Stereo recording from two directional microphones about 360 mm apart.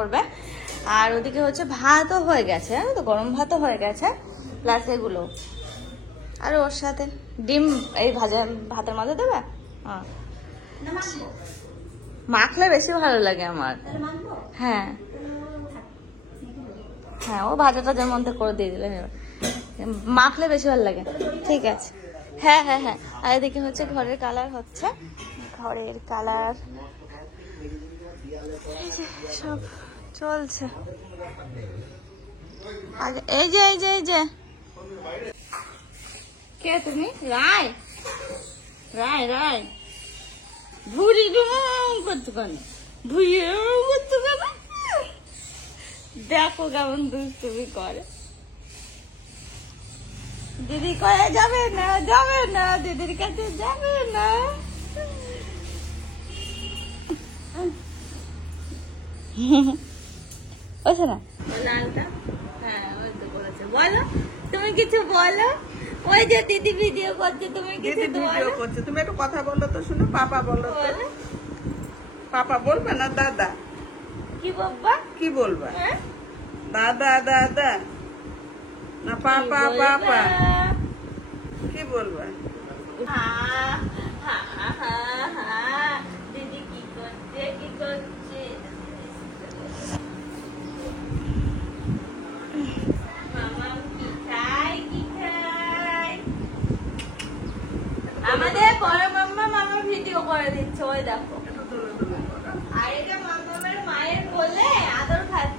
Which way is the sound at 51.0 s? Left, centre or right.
Centre.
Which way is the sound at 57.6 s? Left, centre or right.
Centre.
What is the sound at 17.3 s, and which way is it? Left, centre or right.
A woman's voice, centre.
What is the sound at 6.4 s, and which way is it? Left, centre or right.
A woman's voice, centre.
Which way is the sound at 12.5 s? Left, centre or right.
Centre.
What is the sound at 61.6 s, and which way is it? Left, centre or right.
Speech, right.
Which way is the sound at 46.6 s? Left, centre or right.
Centre.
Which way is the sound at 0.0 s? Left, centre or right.
Centre.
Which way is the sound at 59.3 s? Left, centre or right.
Centre.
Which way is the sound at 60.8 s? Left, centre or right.
Centre.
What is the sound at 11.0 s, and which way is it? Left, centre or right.
A woman's voice, centre.